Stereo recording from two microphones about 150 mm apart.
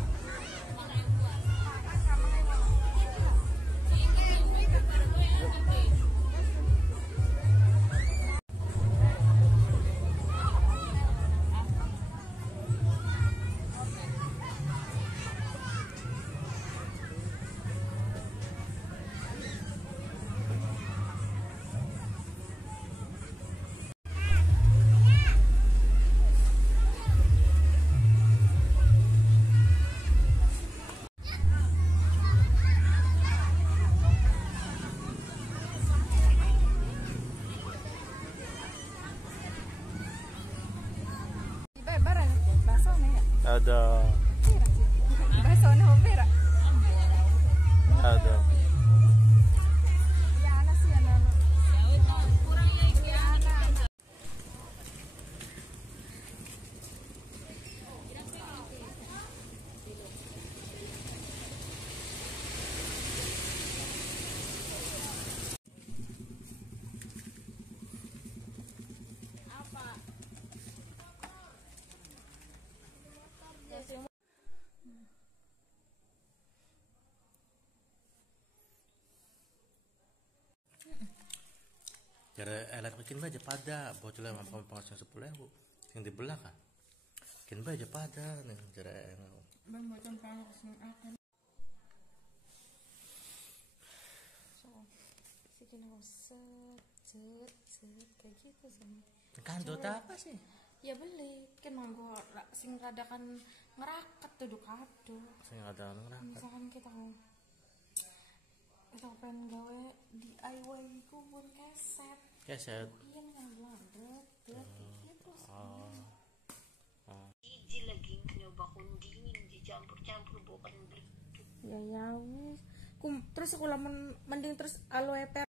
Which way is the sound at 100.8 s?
30° left (ahead or behind).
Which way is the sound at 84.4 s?
10° left (ahead or behind).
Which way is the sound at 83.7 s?
Centre (ahead or behind).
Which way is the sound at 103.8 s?
25° left (ahead or behind).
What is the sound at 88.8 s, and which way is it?
Speech, 5° left (ahead or behind).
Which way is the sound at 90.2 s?
90° left.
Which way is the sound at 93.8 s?
Centre (ahead or behind).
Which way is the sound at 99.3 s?
Centre (ahead or behind).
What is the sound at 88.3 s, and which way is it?
A man's voice, 15° left (ahead or behind).